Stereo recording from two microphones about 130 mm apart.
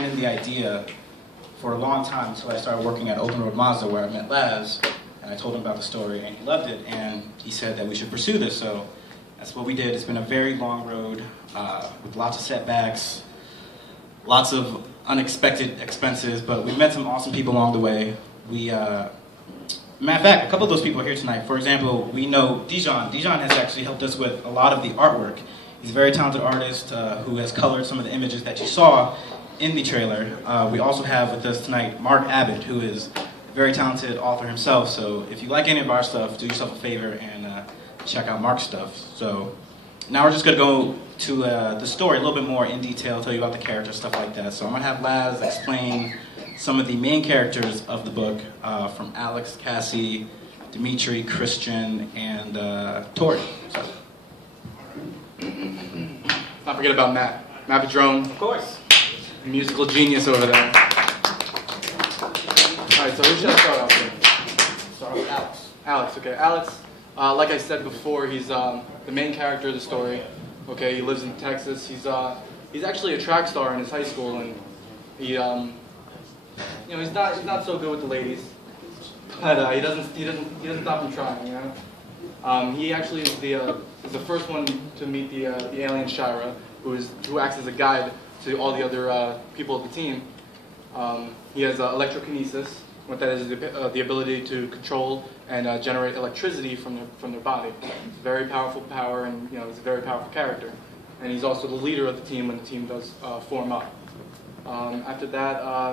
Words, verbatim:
And the idea for a long time until I started working at Open Road Mazda, where I met Laz, and I told him about the story, and he loved it, and he said that we should pursue this, so that's what we did. It's been a very long road uh, with lots of setbacks, lots of unexpected expenses, but we met some awesome people along the way. We, uh, matter of fact, a couple of those people are here tonight. For example, we know Dijon. Dijon has actually helped us with a lot of the artwork. He's a very talented artist uh, who has colored some of the images that you saw in the trailer. Uh, we also have with us tonight Mark Abbott, who is a very talented author himself. So if you like any of our stuff, do yourself a favor and uh, check out Mark's stuff. So now we're just going to go to uh, the story a little bit more in detail, tell you about the characters, stuff like that. So I'm going to have Laz explain some of the main characters of the book, uh, from Alex, Cassie, Dimitri, Christian, and uh, Tori. So. Let's not forget about Matt. Matt Padrone, of course. Musical genius over there. Alright, so who should I start off with? Start off with Alex. Alex, okay. Alex, uh, like I said before, he's um, the main character of the story. Okay, he lives in Texas. He's uh, he's actually a track star in his high school, and he um, you know, he's not he's not so good with the ladies, but uh, he doesn't he doesn't he doesn't stop him trying. You know, um, he actually is the uh, is the first one to meet the uh, the alien Shira, who is who acts as a guide to all the other uh, people of the team. Um, he has uh, electrokinesis. What that is, is the, uh, the ability to control and uh, generate electricity from their from their body. It's a very powerful power, and you know, he's a very powerful character. And he's also the leader of the team when the team does uh, form up. Um, after that. Uh,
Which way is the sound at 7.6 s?
45° right (ahead or behind).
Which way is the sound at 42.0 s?
45° right (ahead or behind).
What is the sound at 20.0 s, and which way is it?
Speech, 50° right (ahead or behind).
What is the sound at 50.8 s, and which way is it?
Speech, 45° right (ahead or behind).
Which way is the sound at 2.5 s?
35° right (ahead or behind).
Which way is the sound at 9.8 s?
50° right (ahead or behind).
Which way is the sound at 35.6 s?
45° right (ahead or behind).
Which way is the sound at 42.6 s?
45° right (ahead or behind).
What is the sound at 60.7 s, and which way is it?
Tap, 35° left (ahead or behind).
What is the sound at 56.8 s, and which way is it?
Speech, 45° right (ahead or behind).